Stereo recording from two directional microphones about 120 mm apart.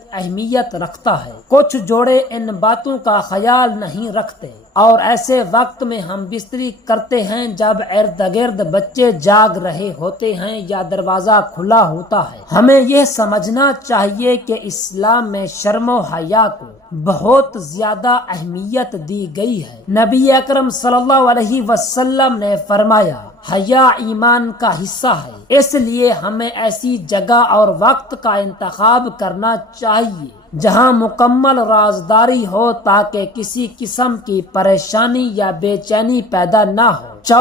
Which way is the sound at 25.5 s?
25° left (ahead or behind).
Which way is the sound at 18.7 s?
25° left (ahead or behind).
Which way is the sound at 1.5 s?
25° left (ahead or behind).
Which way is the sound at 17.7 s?
35° left (ahead or behind).